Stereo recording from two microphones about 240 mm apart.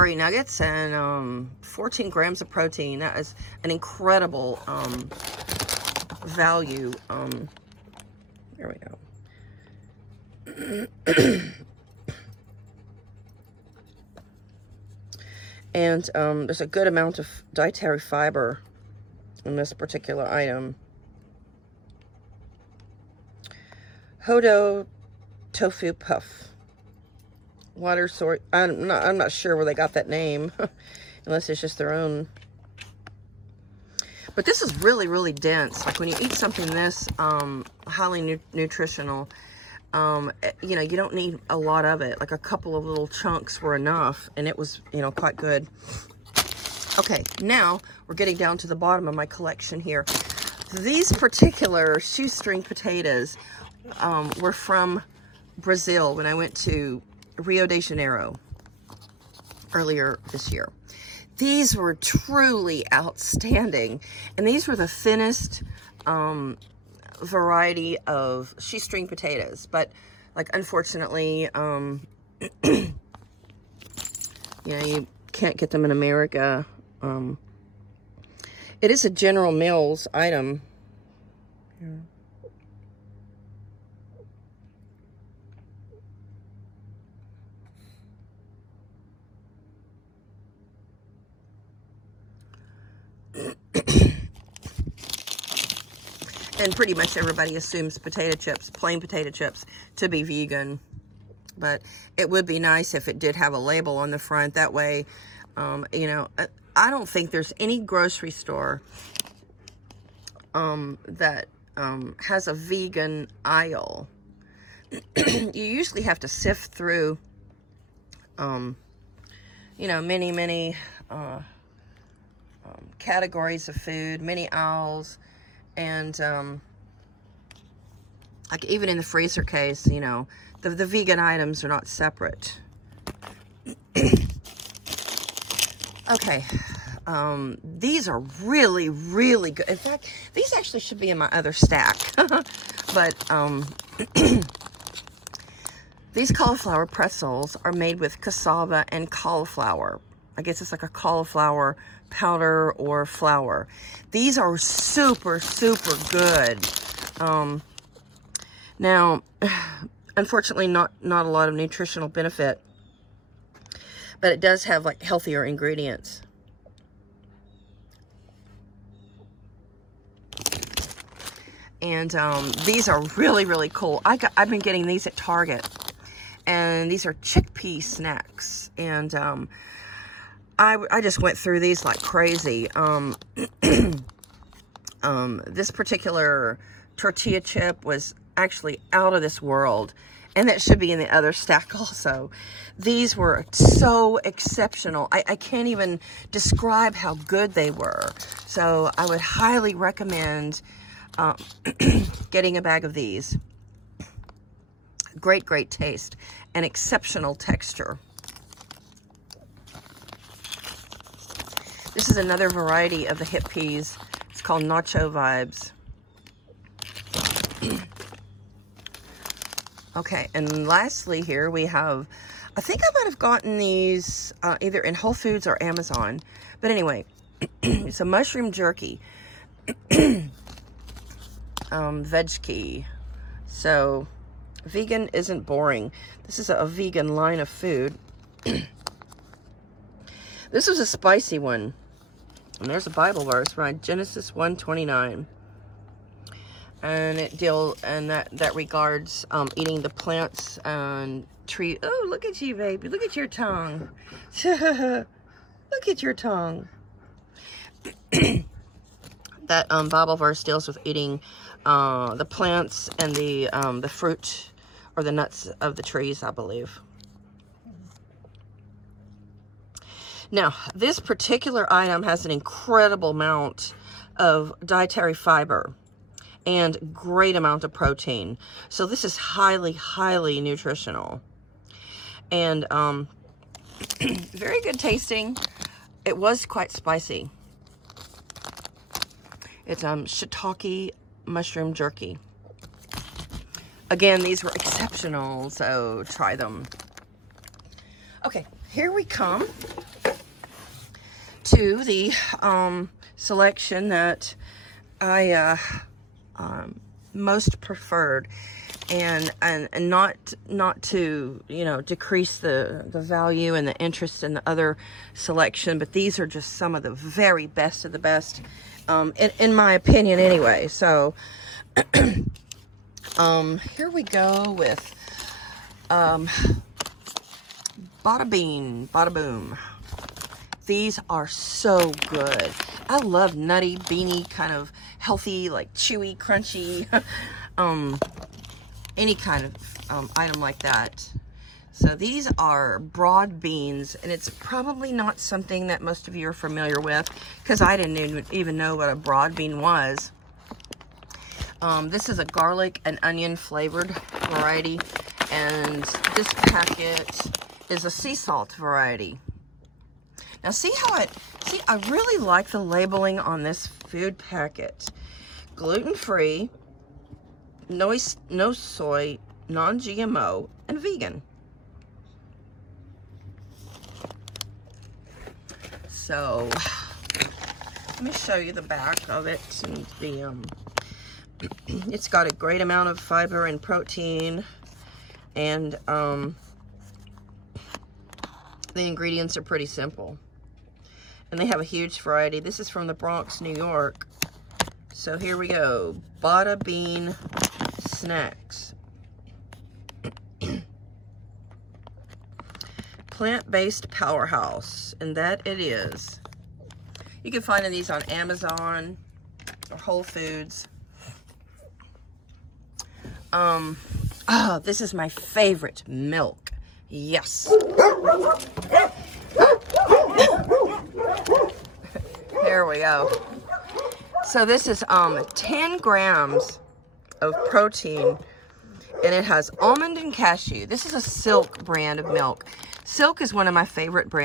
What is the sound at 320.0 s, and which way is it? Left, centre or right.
Speech, centre.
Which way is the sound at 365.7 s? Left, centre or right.
Centre.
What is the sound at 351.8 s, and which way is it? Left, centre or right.
Speech, centre.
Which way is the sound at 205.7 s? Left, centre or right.
Centre.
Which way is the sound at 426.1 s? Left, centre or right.
Centre.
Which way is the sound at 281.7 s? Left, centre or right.
Centre.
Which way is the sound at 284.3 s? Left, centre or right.
Centre.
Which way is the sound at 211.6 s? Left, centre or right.
Centre.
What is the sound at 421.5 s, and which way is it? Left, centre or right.
Dog, centre.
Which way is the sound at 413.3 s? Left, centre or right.
Centre.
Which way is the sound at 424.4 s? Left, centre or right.
Centre.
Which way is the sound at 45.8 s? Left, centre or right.
Centre.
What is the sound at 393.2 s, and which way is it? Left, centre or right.
Speech, centre.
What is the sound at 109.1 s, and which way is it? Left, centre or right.
Scissors, right.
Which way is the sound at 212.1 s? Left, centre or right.
Centre.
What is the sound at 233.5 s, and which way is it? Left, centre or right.
Speech, centre.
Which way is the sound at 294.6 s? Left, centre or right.
Right.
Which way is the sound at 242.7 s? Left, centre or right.
Centre.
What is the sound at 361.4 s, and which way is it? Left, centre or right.
Speech, right.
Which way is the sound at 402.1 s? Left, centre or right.
Centre.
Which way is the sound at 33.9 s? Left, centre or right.
Centre.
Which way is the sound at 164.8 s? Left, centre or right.
Centre.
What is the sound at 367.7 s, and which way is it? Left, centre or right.
Speech, centre.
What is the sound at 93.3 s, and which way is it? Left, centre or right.
Throat clearing, centre.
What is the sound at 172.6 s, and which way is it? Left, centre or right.
Speech, centre.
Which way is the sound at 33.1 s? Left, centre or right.
Centre.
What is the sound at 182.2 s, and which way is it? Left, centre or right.
Speech, centre.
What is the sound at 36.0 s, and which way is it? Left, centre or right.
Speech, centre.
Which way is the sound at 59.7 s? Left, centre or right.
Centre.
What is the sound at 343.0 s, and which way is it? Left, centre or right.
Speech, centre.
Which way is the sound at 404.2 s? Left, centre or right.
Centre.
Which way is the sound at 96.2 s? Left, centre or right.
Right.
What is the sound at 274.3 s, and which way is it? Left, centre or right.
Speech, centre.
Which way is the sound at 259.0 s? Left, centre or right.
Centre.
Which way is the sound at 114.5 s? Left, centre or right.
Centre.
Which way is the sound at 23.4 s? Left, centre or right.
Centre.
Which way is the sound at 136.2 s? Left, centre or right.
Centre.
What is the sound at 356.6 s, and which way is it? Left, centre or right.
Speech, right.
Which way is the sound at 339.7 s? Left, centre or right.
Right.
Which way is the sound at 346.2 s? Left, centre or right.
Centre.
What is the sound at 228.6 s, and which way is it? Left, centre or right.
Throat clearing, centre.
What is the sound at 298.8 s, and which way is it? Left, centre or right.
Speech, centre.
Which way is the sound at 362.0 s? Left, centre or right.
Centre.